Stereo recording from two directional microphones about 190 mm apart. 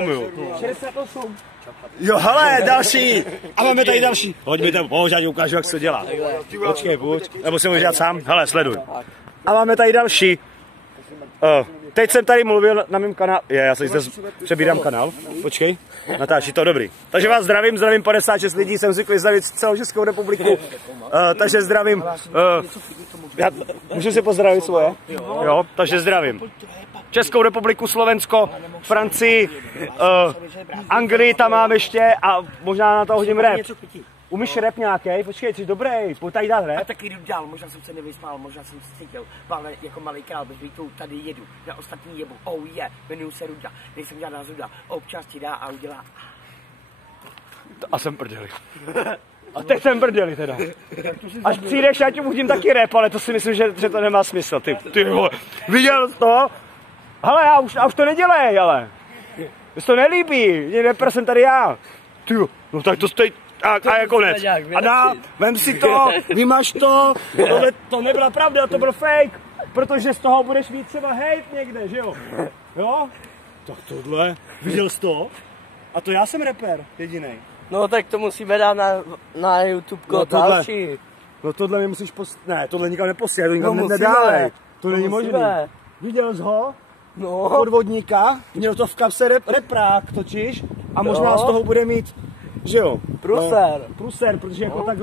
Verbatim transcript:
šedesát osm. Jo, hele, další. A máme tady další. Pojď mi tam, pojď, já ti ukážu, jak se to dělá. Počkej, pojď. Nebo se můžu dělat sám? Hele, sleduj. A máme tady další. Uh, teď jsem tady mluvil na mém kanálu. Je, já se zde přebírám kanál. Počkej, natáčí to, dobrý. Takže vás zdravím, zdravím padesát šest lidí, jsem zvyklý zdravit celou Českou republiku. Uh, takže zdravím. Uh, já, můžu si pozdravit svoje? Jo, takže zdravím. Českou republiku, Slovensko, Francii, uh, Anglii tam mám ještě a možná na to hodím rap. Umíš rap nějaký? Počkej, jsi dobrý, pojď tady dát rap. A taky jdu dál, možná jsem se nevysmál, možná jsem se cítil, ale jako malý král bez výtou tady jedu, na ostatní jebu, oh yeah, jmenuji se Ruda, nejsem žádná zuda, občas ti dá a udělá. A jsem prdeli. A teď jsem prdeli teda. Až přijdeš, já ti uvidím taky rap, ale to si myslím, že, že to nemá smysl, ty, ty vole. Viděl jsi to? Hele, já už, já už to nedělej, ale. Mně to nelíbí, rapper jsem tady já. Ty, no tak to stojí. A, a je konec. A dá, vem si to, vymaž to, tohle, to nebyla pravda, to byl fake, protože z toho budeš mít třeba hate někde, že jo? Jo? Tak tohle, viděl jsi to? A to já jsem rapper, jedinej. No tak to musíme dát na, na YouTube no, další. No tohle mi musíš post... Ne, tohle nikam neposílej, to nikam no, nedále. To není možné. Viděl jsi ho? No. Podvodníka, měl to v kapse rep, reprák totiž a možná no. z toho bude mít, že jo? Pruser. No, pruser, protože jako no. tak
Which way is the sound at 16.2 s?
10° right (ahead or behind).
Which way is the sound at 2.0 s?
20° right (ahead or behind).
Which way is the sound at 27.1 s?
10° right (ahead or behind).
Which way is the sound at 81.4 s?
15° right (ahead or behind).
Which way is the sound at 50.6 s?
50° left (ahead or behind).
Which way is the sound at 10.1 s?
Centre (ahead or behind).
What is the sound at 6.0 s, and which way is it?
Speech, 40° left (ahead or behind).